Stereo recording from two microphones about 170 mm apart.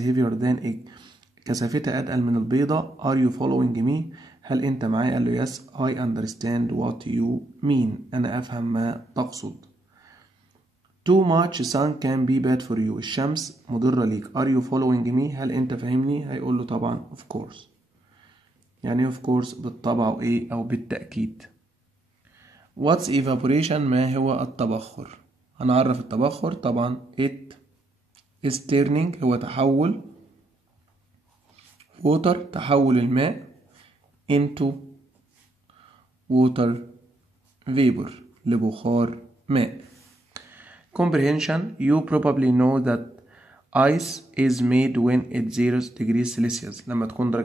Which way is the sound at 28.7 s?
35° right (ahead or behind).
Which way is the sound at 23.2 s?
35° right (ahead or behind).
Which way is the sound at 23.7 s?
40° right (ahead or behind).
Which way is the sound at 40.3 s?
15° right (ahead or behind).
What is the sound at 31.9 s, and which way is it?
Speech, 35° right (ahead or behind).